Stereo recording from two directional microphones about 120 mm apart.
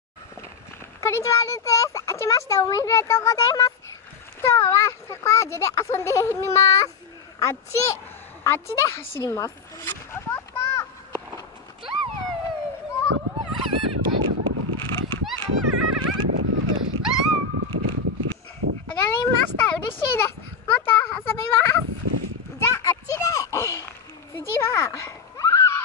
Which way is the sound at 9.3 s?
25° left (ahead or behind).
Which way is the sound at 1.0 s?
25° left (ahead or behind).